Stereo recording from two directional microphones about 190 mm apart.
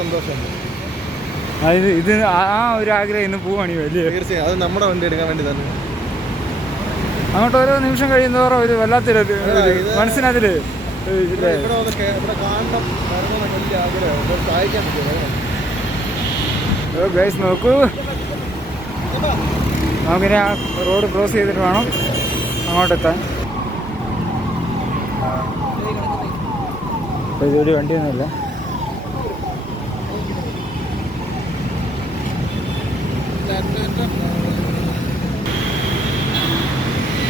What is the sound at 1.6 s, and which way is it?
Speech, 30° left (ahead or behind).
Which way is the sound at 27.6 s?
25° left (ahead or behind).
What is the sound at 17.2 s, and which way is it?
Speech, 10° left (ahead or behind).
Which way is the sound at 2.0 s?
15° left (ahead or behind).